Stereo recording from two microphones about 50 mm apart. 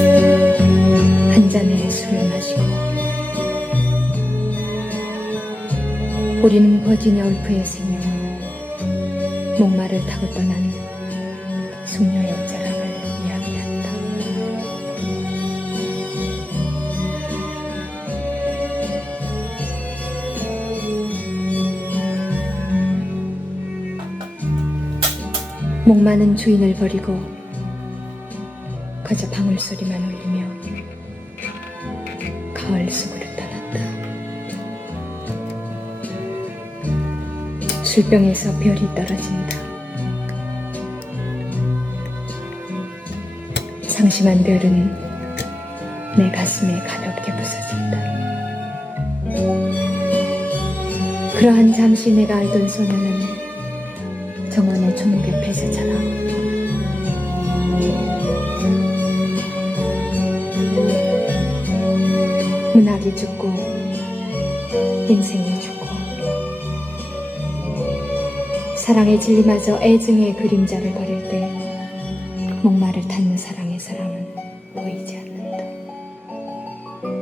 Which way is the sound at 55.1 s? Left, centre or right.
Left.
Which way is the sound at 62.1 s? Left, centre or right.
Right.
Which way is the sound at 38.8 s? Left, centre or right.
Right.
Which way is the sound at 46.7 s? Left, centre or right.
Right.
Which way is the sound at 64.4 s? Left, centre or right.
Right.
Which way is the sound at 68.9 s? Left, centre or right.
Centre.